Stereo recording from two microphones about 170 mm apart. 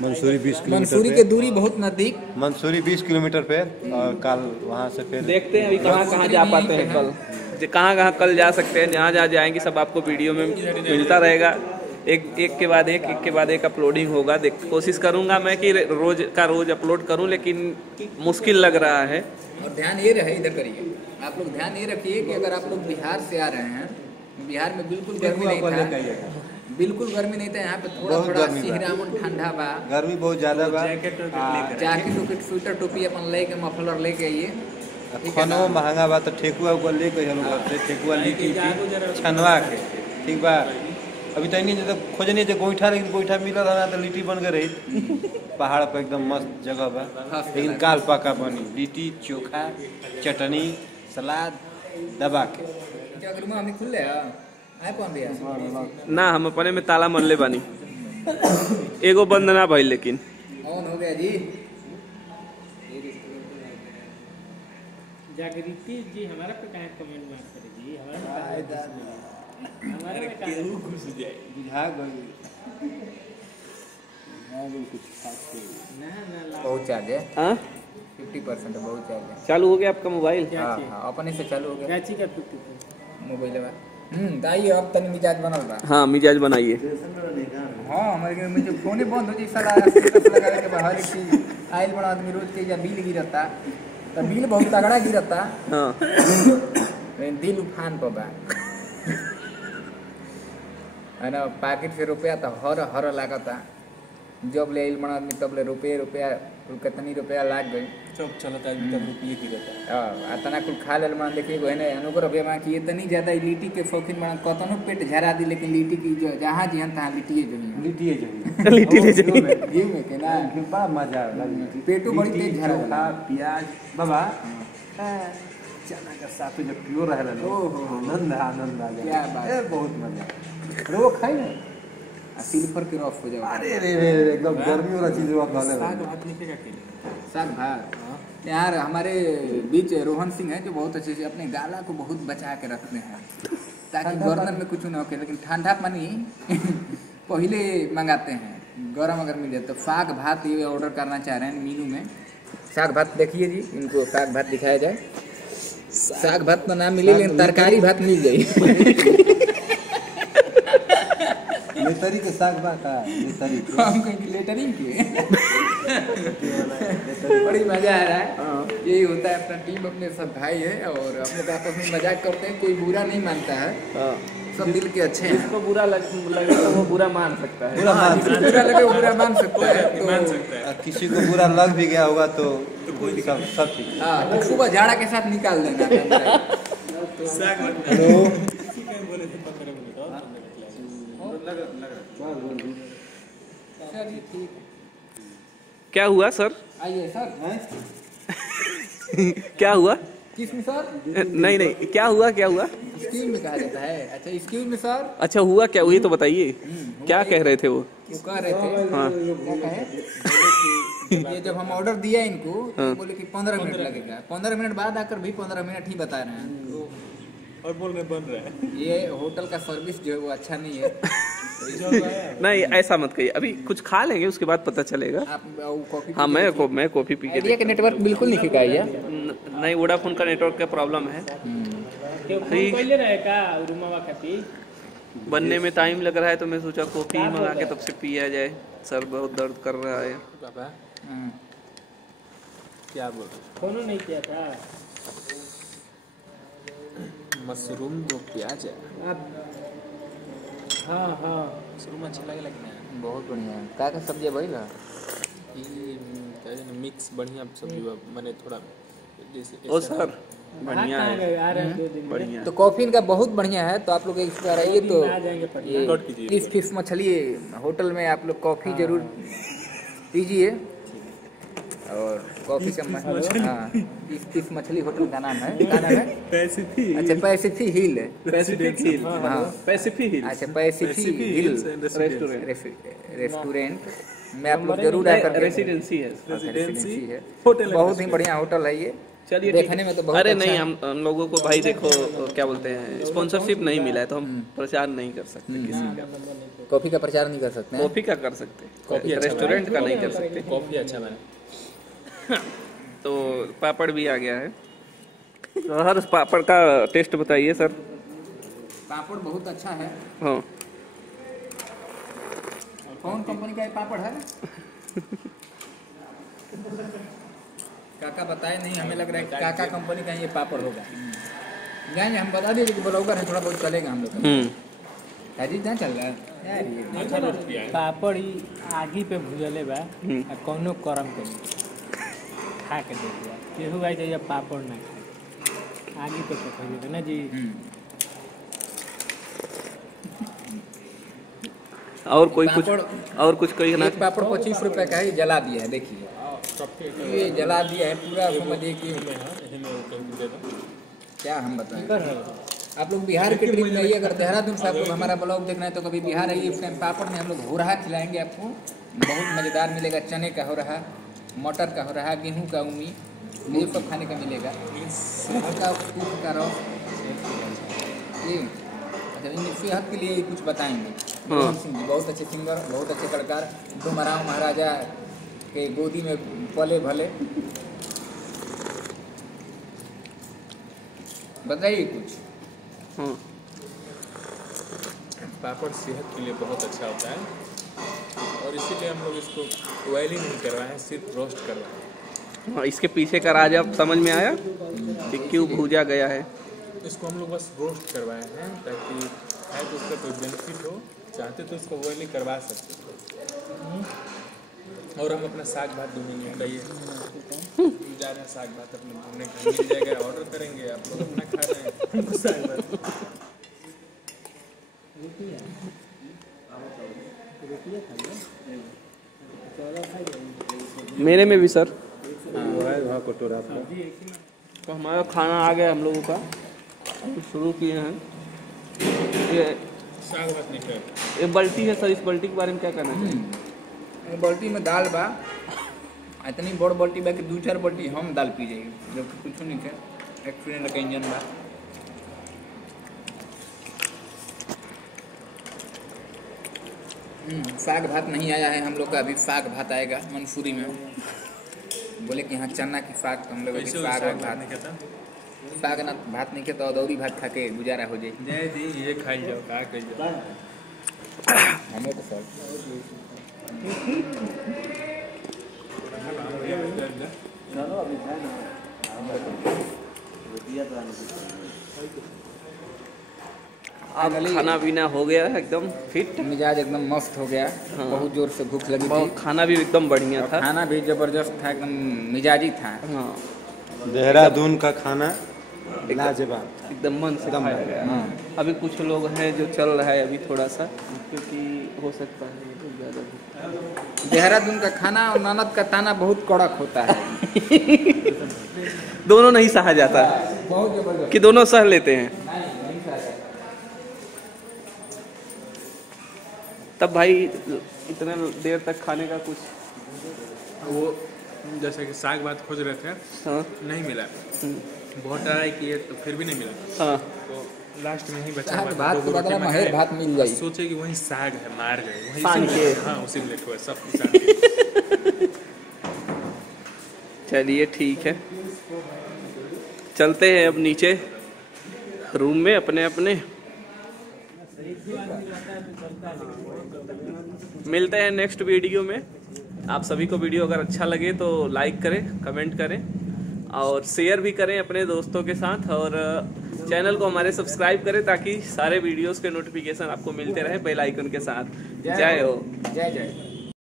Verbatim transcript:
मंसूरी बीस किलोमीटर मंसूरी के दूरी बहुत नजदीक मंसूरी बीस किलोमीटर पे और कल वहाँ से फिर देखते हैं अभी कहाँ कहाँ जा पाते हैं कल कहाँ कहाँ कल जा सकते हैं। जहाँ जहाँ जाएंगे सब आपको वीडियो में मिलता रहेगा। एक एक के बाद एक एक के बाद एक अपलोडिंग होगा। देख कोशिश करूँगा मैं कि रोज का रोज अपलोड करूँ, लेकिन मुश्किल लग रहा है। और ध्यान ये रहे, इधर करिए आप लोग, ध्यान ये रखिए कि अगर आप लोग बिहार से आ रहे हैं, बिहार में बिल्कुल गर्मी नहीं था, बिल्कुल गर्मी नहीं था। यहाँ पे थोड़ा थोड़ा सिहरामन ठंडा बा, गर्मी बहुत ज्यादा बा। जैकेट उकेट स्वेटर टोपी अपन लेके मफलर लेके आइए। खाना महंगा बा तो ठेकुआ उकुआ लेके चलो घर से, ठेकुआ लिट्टी छनवा के ठीक बा। अभी तो नहीं तो खोजने जो गोईठा, लेकिन गोईठा मिला था ना तो लिट्टी बन गई रही। पहाड़ पर एकदम मस्त जगह बा, लेकिन काल पका बनी लिट्टी चोखा चटनी सलाद दबा के। क्या करूँ हमें खुल ना, हम अपने में ताला मरले बानी, एगो बंद ना भाई, लेकिन ऑन हो गया जी। जागृति जी हमारा पे कहाँ कमेंट मार करे जी, हमारा हमारे में केहू घुस जाए बुझा गई ना कुछ खास ना ना बहुत चार्ज है। हां फिफ्टी परसेंट बहुत चार्ज है। चालू हो गया आपका मोबाइल? हां हां अपने से चालू हो गया। क्या चीज का फिफ्टी परसेंट मोबाइल है? हम्म दाई अब तनी मिजाज बनल बा। हां मिजाज बनाइए। हां हमारे में जो फोन बंद हो जी साला लगा के बाहर की आइल बना आदमी रोज के या बिल गिरता तो बिल बहुत तगड़ा गिरता। हां लेकिन दिल उफान पर बा है ना। पैकेट से रुपया तो हर हर लागता। जब ले आइल बना आदमी तब ले रुपये रुपया कितनी रुपया लाग गई सब चलता है तब रुपये की रहता है। इतना कुल खा ले बना देखिए बहने अनुग्रह भैया कि इतनी ज़्यादा लिट्टी के शौकीन बना कतनो पेट झरा दी, लेकिन लिट्टी की जो जहाँ जिहन तहाँ लिट्टी जो लिट्टी जो लिट्टी ले जो घी में के ना बड़ा मजा पेटो बड़ी तेज झरा प्याज बाबा चना का साथ जब प्योर रहला लो आनंद आनंद आ जाए। क्या बात है, बहुत मजा। वो खाई ना सिल्वर के रफ हो जाओ। अरे रे रे एकदम गर्मी वाला चीज वो खा ले। साग भात लिखेगा के साग भात यार। हमारे बीच रोहन सिंह है जो बहुत अच्छे से अपने गाला को बहुत बचा के रखते हैं ताकि गर्दन में कुछ ना हो। लेकिन ठंडा पानी पहले मंगाते हैं, गर्म अगर मिल जाए तो। साग भात ये ऑर्डर करना चाह रहे हैं मीनू में। साग भात देखिए जी, इनको साग भात दिखाया जाए। साग भात तो ना मिले लेकिन तरकारी भात मिल जाए। लेटरी के साग भात है, लेटरी हम कहीं लेटरी के बड़ी मजा आ रहा है। यही होता है, अपना टीम अपने सब भाई है और अपने आपस में मजाक करते हैं। कोई बुरा नहीं मानता है, सब दिल के अच्छे हैं। जिसको बुरा लगे तो वो बुरा मान सकता है, बुरा लगे वो बुरा मान सकता है। किसी को बुरा लग भी गया होगा तो कोई सब ठीक। हाँ सुबह झाड़ा के साथ निकाल देना। क्या हुआ सर? आइए सर। क्या हुआ? किसमें सर? नहीं नहीं क्या हुआ क्या हुआ? स्क्यूज में कहा जाता है। अच्छा स्क्यूज में सर। अच्छा हुआ क्या? वही तो बताइए क्या कह रहे थे वो? वो कह रहे थे हाँ क्या कहे ये जब हम ऑर्डर दिया इनको तो बोले कि पंद्रह मिनट लगेगा। पंद्रह मिनट बाद आकर भी पंद्रह मिनट ही बता रहे हैं और बोल रहे बन रहा है। ये होटल का सर्विस जो है वो अच्छा नहीं है। नहीं ऐसा मत कहिए, अभी कुछ खा लेंगे उसके बाद पता चलेगा। हाँ मैं मैं कॉफी पी के। के नेटवर्क बिल्कुल नहीं खिका है। नहीं वोडाफोन का नेटवर्क का प्रॉब्लम है। बनने में टाइम लग रहा है तो मैं सोचा कॉफी मंगा के तब से पिया जाए। सर बहुत दर्द कर रहा है। क्या बोल फोन नहीं किया था? मशरूम दो प्याज है। हाँ हाँ मशरूम अच्छा लगे लगना बहुत बढ़िया। क्या क्या सब्जी है भाई ना? ये मिक्स बढ़िया सब्जी मैंने थोड़ा जैसे ओ सर बढ़िया है बढ़िया। तो कॉफी इनका बहुत बढ़िया है। तो आप लोग इस बार आइए तो इस फिश मछली होटल में आप लोग कॉफी जरूर पीजिए। और कॉफी का हाँ इस फिश मछली होटल का नाम है। क्या नाम है? पैसिफिक। अच्छा पैसिफिक हिल है। पैसिफिक हिल हाँ पैसिफिक हिल। अच्छा पैसिफिक हिल रेस्टोरेंट रेस्टोरेंट मैं आप लोग जरूर आकर रेसिडेंसी है रेसिडेंसी है होटल, बहुत ही बढ़िया होटल है ये। चलिए देखने में तो बहुत अरे अच्छा नहीं हम हम लोगों को भाई देखो क्या बोलते हैं स्पॉन्सरशिप नहीं मिला है तो हम प्रचार नहीं कर सकते किसी का। कॉफी का प्रचार नहीं कर सकते, कॉफी का कर सकते, रेस्टोरेंट का नहीं कर सकते। कॉफी अच्छा बना। तो पापड़ भी आ गया है। तो हर पापड़ का टेस्ट बताइए सर। पापड़ बहुत अच्छा है। हाँ कौन कंपनी का ये पापड़ है? काका बताए नहीं, हमें लग रहा है काका कंपनी का ये पापड़ होगा। जाएंगे हम बता दीजिए कि ब्लॉगर है, थोड़ा बहुत चलेगा हम लोग। अजीत जहाँ चल रहा है पापड़ ही आगी पे भूजले बा कौनो करम के खा के देख लिया केहू आई जाइए पापड़ ना खाए आगी पे तो खाइए ना जी। और कोई कुछ और कुछ कही ना। पापड़ पच्चीस रुपए का है, जला दिया है देखिए ये जला दिया है पूरा। समझिए कि क्या हम बताएं। आप लोग बिहार के ट्रिप में आइए, अगर देहरादून से आप लोग हमारा ब्लॉग देखना है तो कभी बिहार आइए। इस टाइम पापड़ में हम लोग हो रहा खिलाएंगे आपको, बहुत मज़ेदार मिलेगा। चने का हो रहा, मटर का हो रहा, गेहूं का उमी, ये सब खाने का मिलेगा। हल्का दूध का रस ये अच्छा इन सेहत के लिए कुछ बताएंगे। सिंह जी बहुत अच्छे सिंगर, बहुत अच्छे कलाकार, डुमराव महाराजा के गोदी में पले भले। बताइए कुछ। हाँ पापड़ सेहत के लिए बहुत अच्छा होता है और इसीलिए हम लोग इसको बॉयल ही नहीं कर रहे हैं, सिर्फ रोस्ट कर रहे हैं। हाँ इसके पीछे का राज अब समझ में आया कि क्यों भूजा गया है। इसको हम लोग बस रोस्ट करवाए हैं ताकि खाए तो उसका कोई बेनिफिट हो। चाहते तो इसको बॉयल ही करवा सकते। और हम अपना साग भात ढूंढेंगे, बताइए जा रहे हैं साग भात अपने ढूंढने का मिल जाएगा, ऑर्डर करेंगे, आप लोग अपना खा रहे हैं साग भात। मेरे में भी सर वहाँ कटोरा। तो हमारा खाना आ गया हम लोगों का, शुरू किए हैं। ये साग भात नहीं है, ये बाल्टी है सर, इस बाल्टी के बारे में क्या कहना है? बाल्टी में दाल बा, इतनी बड़ बाल्टी बा कि दो चार बाल्टी हम दाल पी जाएगी, जब कुछ नहीं है। एक्सपीरियंस का इंजन बा। साग भात नहीं आया है हम लोग का, अभी साग भात आएगा मनसूरी में। बोले कि यहाँ चना की साग, तो हम लोग अभी साग और भात साग ना भात नहीं खाता, अदौरी भात खा के गुजारा हो जाए। ये खाई जाओ का कही जाओ हमें तो सर अब खाना पीना हो गया एकदम फिट, मिजाज एकदम मस्त हो गया। हाँ। बहुत जोर से भूख लगी थी, खाना भी एकदम बढ़िया था, खाना भी जबरदस्त था, एकदम मिजाजी था। हाँ। देहरादून का खाना लाजवाब, एकदम मन से खाया गया। हाँ। अभी कुछ लोग हैं जो चल रहा है अभी थोड़ा सा, क्योंकि हो सकता है ज़्यादा। देहरादून का खाना और ननद का ताना बहुत कड़क होता है दोनों नहीं सहा जाता, बहुत जबरदस्त कि दोनों सह लेते हैं। तब भाई इतने देर तक खाने का कुछ वो जैसे कि साग भात खोज रहे थे। हाँ। नहीं मिला, बहुत ट्राई किए तो फिर भी नहीं मिला। हाँ। तो लास्ट में ही बचा भात तो बदला माहिर भात मिल गई। सोचे कि वही साग है, मार गए वही सान के। हाँ उसी में लिखा है सब कुछ। चलिए ठीक है, चलते हैं अब नीचे रूम में अपने अपने। मिलते हैं नेक्स्ट वीडियो में। आप सभी को वीडियो अगर अच्छा लगे तो लाइक करें, कमेंट करें और शेयर भी करें अपने दोस्तों के साथ, और चैनल को हमारे सब्सक्राइब करें ताकि सारे वीडियोस के नोटिफिकेशन आपको मिलते रहे बेल आइकन के साथ। जय हो। जय जय।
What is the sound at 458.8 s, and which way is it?
Speech, 30° right (ahead or behind).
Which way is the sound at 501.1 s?
5° left (ahead or behind).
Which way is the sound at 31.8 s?
5° left (ahead or behind).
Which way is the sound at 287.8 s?
Centre (ahead or behind).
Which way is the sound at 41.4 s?
10° left (ahead or behind).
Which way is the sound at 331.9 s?
Centre (ahead or behind).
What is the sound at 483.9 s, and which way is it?
A man's voice, 40° left (ahead or behind).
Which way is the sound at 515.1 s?
15° left (ahead or behind).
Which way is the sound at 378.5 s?
15° left (ahead or behind).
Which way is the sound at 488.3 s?
5° right (ahead or behind).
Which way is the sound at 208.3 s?
10° left (ahead or behind).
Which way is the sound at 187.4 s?
50° left (ahead or behind).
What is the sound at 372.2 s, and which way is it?
A man's voice, 20° left (ahead or behind).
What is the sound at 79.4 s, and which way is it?
A man's voice, 10° left (ahead or behind).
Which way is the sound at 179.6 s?
15° left (ahead or behind).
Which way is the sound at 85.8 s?
20° left (ahead or behind).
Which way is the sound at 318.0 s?
90° left.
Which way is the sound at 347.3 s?
10° left (ahead or behind).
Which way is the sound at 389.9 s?
10° left (ahead or behind).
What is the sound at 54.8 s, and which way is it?
Speech, 40° left (ahead or behind).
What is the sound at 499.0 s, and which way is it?
A man's voice, 15° left (ahead or behind).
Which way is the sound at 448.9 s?
30° right (ahead or behind).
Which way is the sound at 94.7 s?
15° left (ahead or behind).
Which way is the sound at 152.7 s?
5° right (ahead or behind).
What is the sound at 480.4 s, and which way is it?
A man's voice, 15° left (ahead or behind).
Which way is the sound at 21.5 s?
10° left (ahead or behind).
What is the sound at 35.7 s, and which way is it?
A man's voice, 35° left (ahead or behind).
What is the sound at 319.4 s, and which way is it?
A man's voice, 25° left (ahead or behind).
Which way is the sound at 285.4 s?
60° right (ahead or behind).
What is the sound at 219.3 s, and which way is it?
A man's voice, 5° left (ahead or behind).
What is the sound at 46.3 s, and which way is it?
A man's voice, 15° left (ahead or behind).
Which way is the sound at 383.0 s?
10° left (ahead or behind).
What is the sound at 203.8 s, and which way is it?
A woman's voice, 5° left (ahead or behind).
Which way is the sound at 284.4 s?
15° left (ahead or behind).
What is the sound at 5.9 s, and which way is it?
A man's voice, 30° right (ahead or behind).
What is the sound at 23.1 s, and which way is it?
Speech, 15° left (ahead or behind).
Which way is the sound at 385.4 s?
Centre (ahead or behind).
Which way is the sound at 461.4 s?
10° left (ahead or behind).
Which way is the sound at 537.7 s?
5° left (ahead or behind).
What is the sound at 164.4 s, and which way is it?
A man's voice, 25° left (ahead or behind).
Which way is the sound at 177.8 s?
15° left (ahead or behind).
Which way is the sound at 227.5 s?
55° left (ahead or behind).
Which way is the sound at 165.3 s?
10° right (ahead or behind).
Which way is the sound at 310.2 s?
5° left (ahead or behind).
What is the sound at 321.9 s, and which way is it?
Speech, 90° left.